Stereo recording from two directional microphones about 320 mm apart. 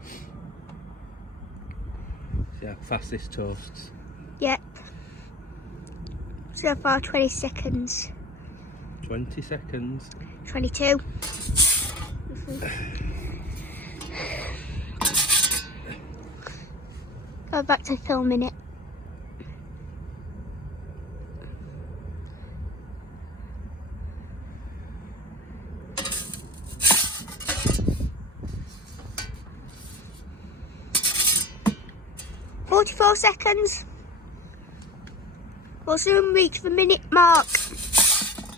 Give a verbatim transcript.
Yeah, fastest toasts. Yep. So far, twenty seconds. twenty seconds. twenty-two. Go back to filming it. forty-four seconds. We'll soon reach the minute mark.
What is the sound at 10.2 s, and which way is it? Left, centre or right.
A woman's voice, centre.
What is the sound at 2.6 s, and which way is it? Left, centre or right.
Speech, left.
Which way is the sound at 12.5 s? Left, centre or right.
Left.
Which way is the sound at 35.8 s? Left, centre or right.
Centre.